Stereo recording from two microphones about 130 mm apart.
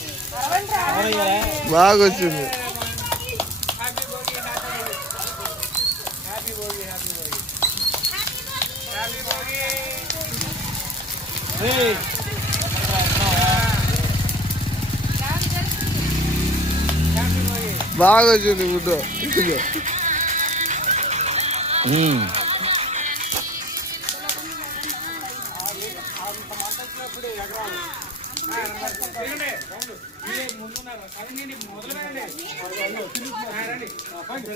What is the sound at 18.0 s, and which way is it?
Speech, 10° left (ahead or behind).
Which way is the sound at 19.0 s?
90° right.